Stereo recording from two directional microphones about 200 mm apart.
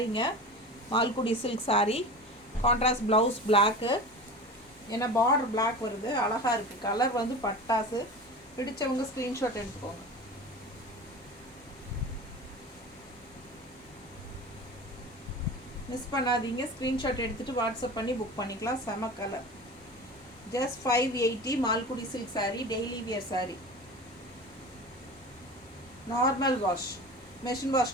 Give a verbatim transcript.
இங்க Malgudi silk saree, contrast blouse black, ஏன்னா border black வருது, அழகா இருக்கு. கலர் வந்து பட்டாசு. பிடிச்சவங்க ஸ்கிரீன்ஷாட் எடுத்துக்கோங்க. மிஸ் பண்ணாதீங்க, ஸ்கிரீன்ஷாட் எடுத்துட்டு வாட்ஸ்அப் பண்ணி புக் பண்ணிக்கலாம். செம colour. just five eighty Malgudi silk saree, daily wear saree, normal wash, machine wash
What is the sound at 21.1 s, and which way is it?
A woman's voice, 15° left (ahead or behind).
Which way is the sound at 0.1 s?
25° left (ahead or behind).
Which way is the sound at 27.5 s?
20° left (ahead or behind).